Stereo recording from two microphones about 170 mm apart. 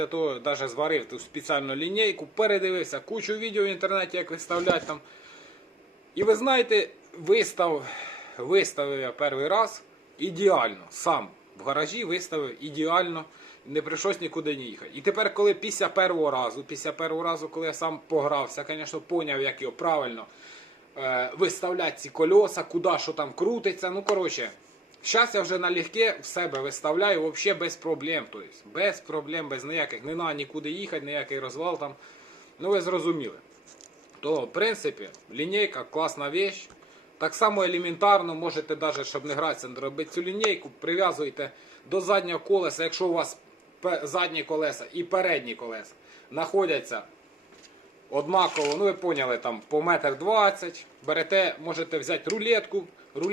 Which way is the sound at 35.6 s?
10° left (ahead or behind).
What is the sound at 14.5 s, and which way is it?
A man's voice, 25° right (ahead or behind).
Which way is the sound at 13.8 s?
30° left (ahead or behind).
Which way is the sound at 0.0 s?
10° left (ahead or behind).